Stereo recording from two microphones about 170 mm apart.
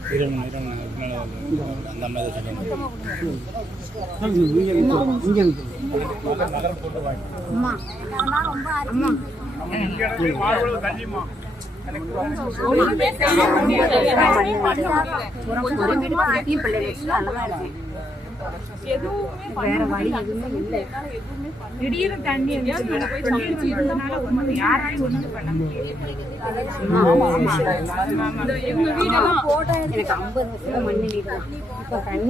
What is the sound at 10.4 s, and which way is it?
Speech, 5° left (ahead or behind).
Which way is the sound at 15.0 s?
Centre (ahead or behind).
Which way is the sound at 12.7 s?
10° right (ahead or behind).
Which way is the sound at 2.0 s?
50° right (ahead or behind).